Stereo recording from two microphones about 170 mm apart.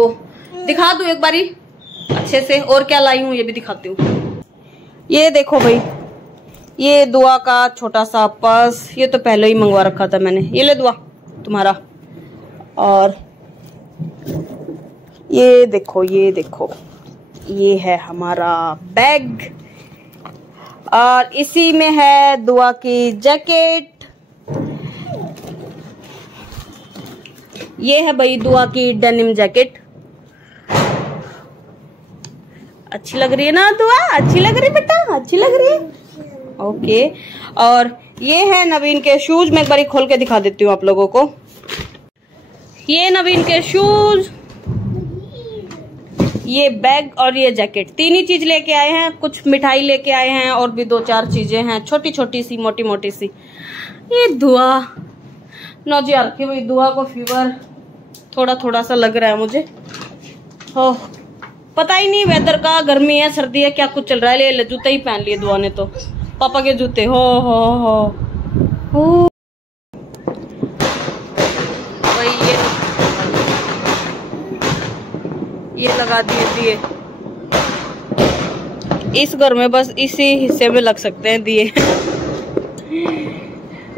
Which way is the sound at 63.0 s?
5° right (ahead or behind).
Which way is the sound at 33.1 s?
5° right (ahead or behind).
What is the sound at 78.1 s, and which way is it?
Fireworks, 55° left (ahead or behind).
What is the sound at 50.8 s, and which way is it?
A woman's voice, 10° right (ahead or behind).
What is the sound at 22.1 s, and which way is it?
Speech, 10° left (ahead or behind).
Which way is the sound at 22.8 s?
Centre (ahead or behind).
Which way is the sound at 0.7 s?
5° right (ahead or behind).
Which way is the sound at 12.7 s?
35° right (ahead or behind).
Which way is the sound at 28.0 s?
35° right (ahead or behind).